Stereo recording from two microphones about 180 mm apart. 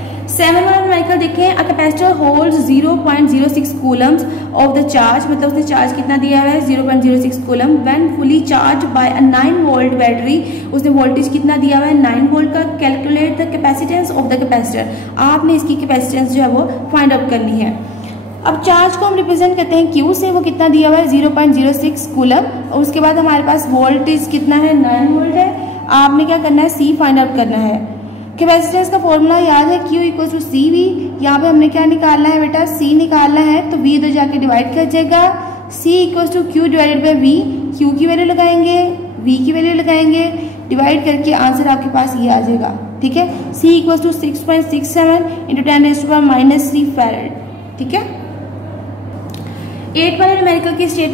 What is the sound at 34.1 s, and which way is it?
A woman's voice, 40° left (ahead or behind).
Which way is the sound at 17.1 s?
50° left (ahead or behind).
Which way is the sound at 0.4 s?
50° left (ahead or behind).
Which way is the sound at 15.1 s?
45° left (ahead or behind).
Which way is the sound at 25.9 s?
35° left (ahead or behind).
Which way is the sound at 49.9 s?
55° left (ahead or behind).